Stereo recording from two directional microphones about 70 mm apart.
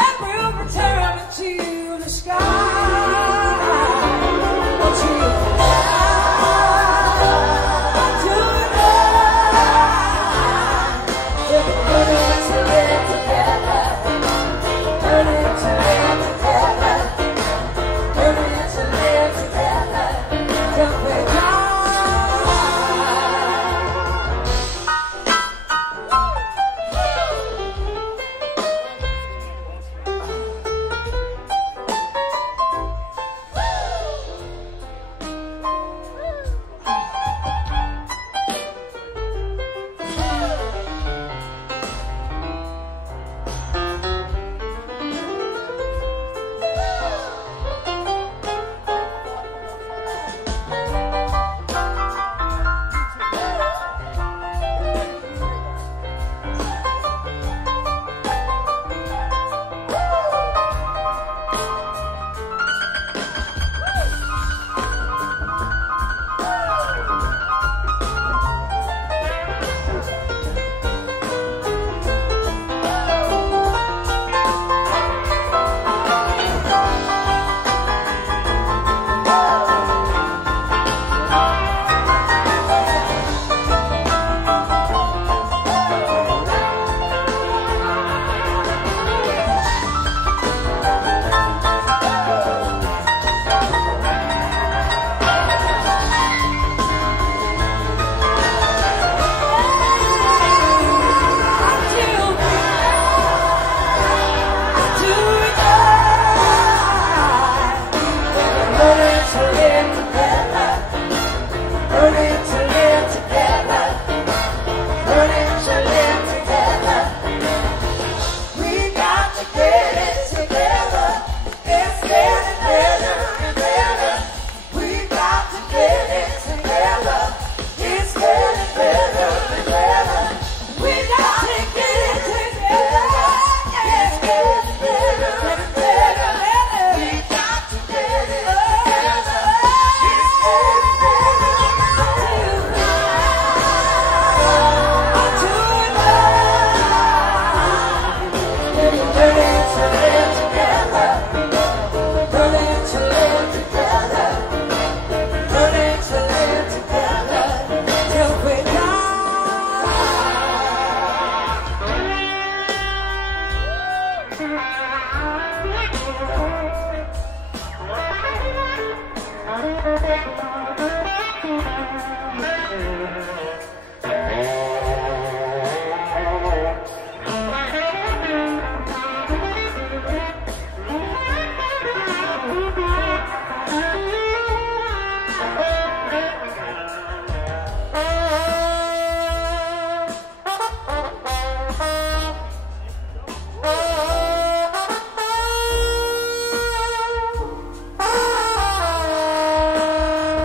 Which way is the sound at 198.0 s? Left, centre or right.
Right.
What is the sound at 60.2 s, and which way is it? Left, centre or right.
Music, right.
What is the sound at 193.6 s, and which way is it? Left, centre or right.
Brass instrument, right.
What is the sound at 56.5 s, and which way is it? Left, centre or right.
Music, right.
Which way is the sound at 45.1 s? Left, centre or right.
Right.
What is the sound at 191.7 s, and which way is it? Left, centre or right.
Music, right.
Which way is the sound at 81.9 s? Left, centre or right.
Right.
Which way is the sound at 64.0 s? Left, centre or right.
Left.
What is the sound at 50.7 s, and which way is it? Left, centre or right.
Music, right.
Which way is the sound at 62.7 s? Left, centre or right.
Right.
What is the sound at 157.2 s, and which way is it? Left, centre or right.
Music, left.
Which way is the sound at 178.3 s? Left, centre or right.
Right.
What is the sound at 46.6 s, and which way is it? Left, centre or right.
Music, right.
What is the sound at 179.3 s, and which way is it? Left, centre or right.
Music, left.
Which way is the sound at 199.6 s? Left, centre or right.
Right.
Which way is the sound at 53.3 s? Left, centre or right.
Left.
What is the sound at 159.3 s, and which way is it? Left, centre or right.
Music, right.